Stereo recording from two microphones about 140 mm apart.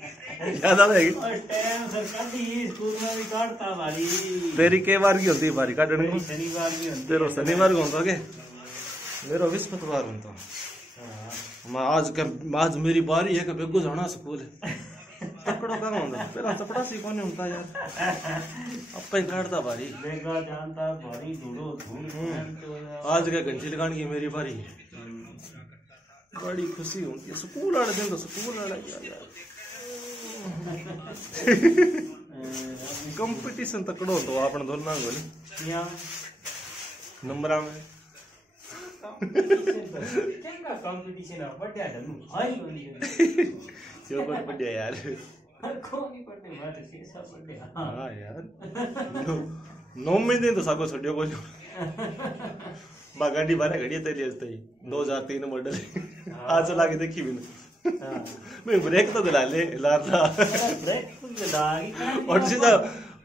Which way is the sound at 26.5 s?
10° left (ahead or behind).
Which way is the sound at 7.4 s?
Centre (ahead or behind).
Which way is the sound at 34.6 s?
Centre (ahead or behind).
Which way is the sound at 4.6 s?
10° right (ahead or behind).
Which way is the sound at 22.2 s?
Centre (ahead or behind).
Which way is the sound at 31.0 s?
5° left (ahead or behind).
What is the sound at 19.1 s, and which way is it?
A man's voice, 5° left (ahead or behind).